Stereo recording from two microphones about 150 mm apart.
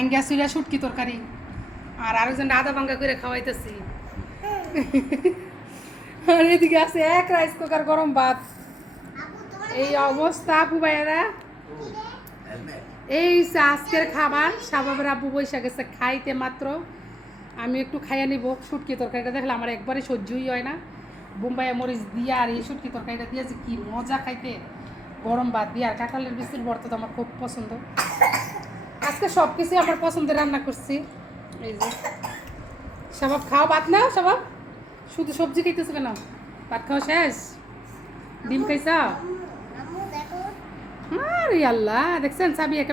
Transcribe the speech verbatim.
গ্যাসুরা শুটকি তরকারি আর আরেকজন আদা ভাঙ্গা করে খাওয়াইতেছি। আর এদিকে আছে এক রাইস কুকার গরম ভাত। এই অবস্থা আপু ভাইয়েরা, এই আজকের খাবার। সাবাবের আব্বু বৈশা গেছে খাইতে মাত্র, আমি একটু খাইয়া নিব। শুটকি তরকারিটা দেখলে আমার একবারে সহ্যই হয় না। বোম্বাইয়া মরিচ দিয়া আর এই শুটকি তরকারিটা দিয়েছে কি মজা খাইতে, গরম ভাত দিয়ে। আর কাঁঠালের বিচির ভর্তা তো আমার খুব পছন্দ। আজকে সব কিছুই আমার পছন্দের রান্না করছি। এই যে সবাব খাও, ভাত নাও সবাব, শুধু সবজি খাইতেছো কেন? ভাত খাওয়া শেষ? ডিম খাইছা? আরে আল্লাহ, দেখছেন সাবি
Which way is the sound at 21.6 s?
Centre (ahead or behind).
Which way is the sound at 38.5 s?
5° left (ahead or behind).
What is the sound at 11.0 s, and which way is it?
A woman's voice, centre (ahead or behind).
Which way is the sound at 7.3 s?
20° left (ahead or behind).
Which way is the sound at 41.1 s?
Centre (ahead or behind).